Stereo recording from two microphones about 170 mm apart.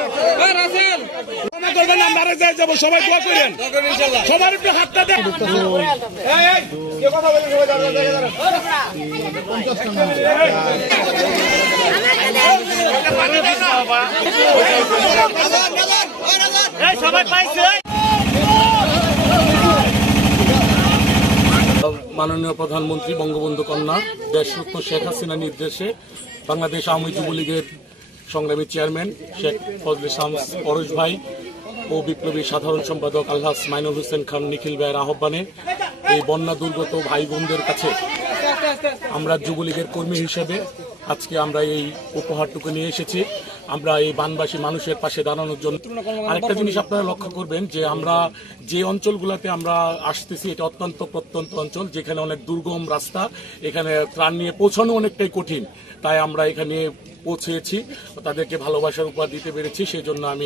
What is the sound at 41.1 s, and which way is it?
A man's voice, 30° left (ahead or behind).